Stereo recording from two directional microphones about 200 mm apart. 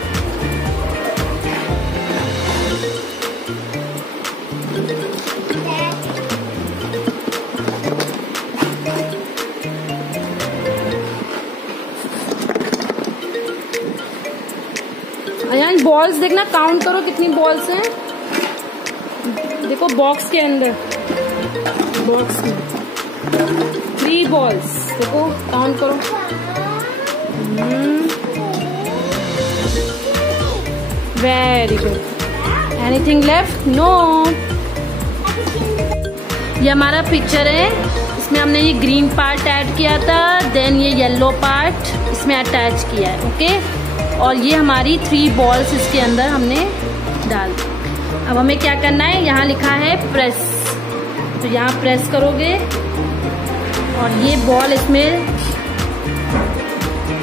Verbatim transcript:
Ayan balls देखना, count करो कितनी बॉल्स हैं। देखो बॉक्स के अंदर, बॉक्स में थ्री बॉल्स, देखो काउंट करो। Very good. Anything left? No. ये हमारा पिक्चर है, इसमें हमने ये ग्रीन पार्ट ऐड किया था, देन ये येलो पार्ट इसमें अटैच किया है। ओके, और ये हमारी थ्री बॉल्स इसके अंदर हमने डाल दी। अब हमें क्या करना है, यहाँ लिखा है प्रेस, तो यहाँ प्रेस करोगे और ये बॉल इसमें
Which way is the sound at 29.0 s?
Centre (ahead or behind).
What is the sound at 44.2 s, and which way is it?
Music, centre (ahead or behind).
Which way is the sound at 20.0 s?
30° left (ahead or behind).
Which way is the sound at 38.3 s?
5° left (ahead or behind).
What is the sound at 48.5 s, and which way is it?
Music, centre (ahead or behind).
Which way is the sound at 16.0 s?
10° left (ahead or behind).